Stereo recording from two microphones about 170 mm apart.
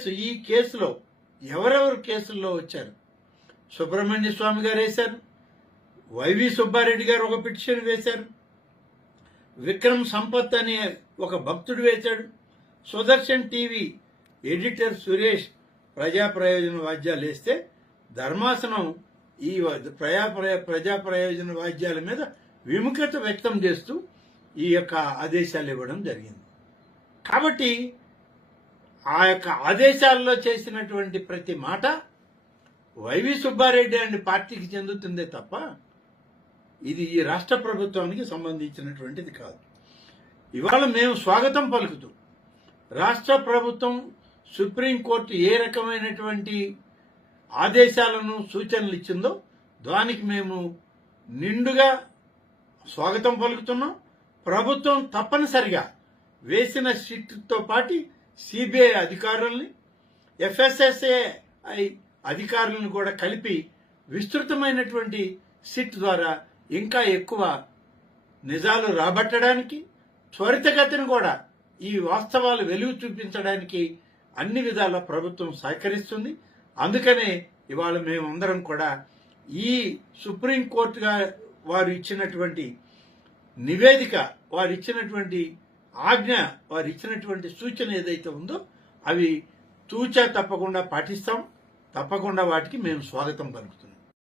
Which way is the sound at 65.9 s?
10° right (ahead or behind).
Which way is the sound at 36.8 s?
10° right (ahead or behind).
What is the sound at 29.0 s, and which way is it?
A man's voice, 5° right (ahead or behind).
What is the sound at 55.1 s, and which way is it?
Speech, centre (ahead or behind).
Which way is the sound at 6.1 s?
5° right (ahead or behind).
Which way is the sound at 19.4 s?
40° right (ahead or behind).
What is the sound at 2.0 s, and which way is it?
A man's voice, 10° right (ahead or behind).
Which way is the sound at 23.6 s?
10° right (ahead or behind).